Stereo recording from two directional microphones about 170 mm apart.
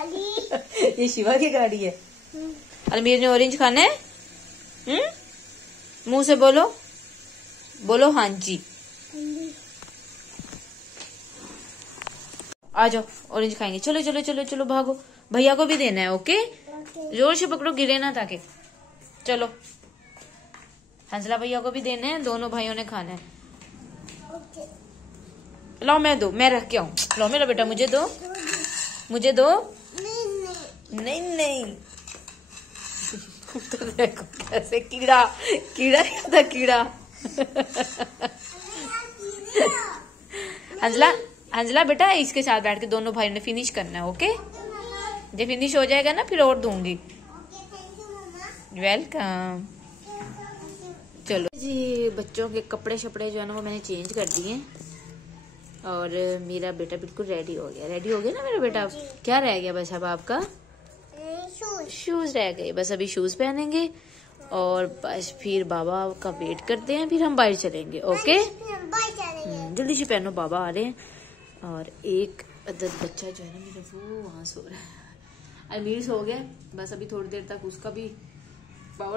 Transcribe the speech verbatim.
ये शिवा की गाड़ी है। अलमीर ने ऑरेंज खाना है? हम्म, मुंह से बोलो, बोलो हाँ जी। आ जाओ ऑरेंज खाएंगे। चलो चलो चलो चलो भागो, भैया को भी देना है। ओके, जोर से पकड़ो, गिरे ना ताकि। चलो, हंसला भैया को भी देना है, दोनों भाइयों ने खाना है। लो मैं दो, मैं रख के आऊं। लो मेरा बेटा, मुझे दो, मुझे दो। नहीं नहीं, नहीं। तो देखो कैसे कीड़ा कीड़ा था, कीड़ा। हंसला हंसला बेटा, इसके साथ बैठ के दोनों भाइयों ने फिनिश करना है। ओके, जब फिनिश हो जाएगा ना फिर और दूंगी। वेलकम। चलो जी, बच्चों के कपड़े शपड़े जो है ना वो मैंने चेंज कर दिए और मेरा बेटा बिल्कुल रेडी हो गया। रेडी हो गया ना मेरा बेटा? क्या रह गया बस अब आपका? शूज रह गए। बस अभी शूज पहनेंगे और बस फिर बाबा का वेट करते हैं, फिर हम बाहर चलेंगे। ओके, जल्दी से पहनो, बाबा आ रहे हैं। और एक अदद बच्चा जो है ना मेरा वो वहां सो रहा है। अलमीर सो गया, बस अभी थोड़ी देर तक उसका भी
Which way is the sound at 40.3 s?
Centre (ahead or behind).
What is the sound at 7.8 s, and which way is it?
A woman's voice, centre (ahead or behind).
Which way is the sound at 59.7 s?
15° right (ahead or behind).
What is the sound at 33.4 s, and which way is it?
A woman's voice, centre (ahead or behind).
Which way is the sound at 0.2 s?
15° right (ahead or behind).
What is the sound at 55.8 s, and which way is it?
Speech, 20° right (ahead or behind).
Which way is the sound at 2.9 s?
Centre (ahead or behind).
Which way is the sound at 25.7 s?
5° right (ahead or behind).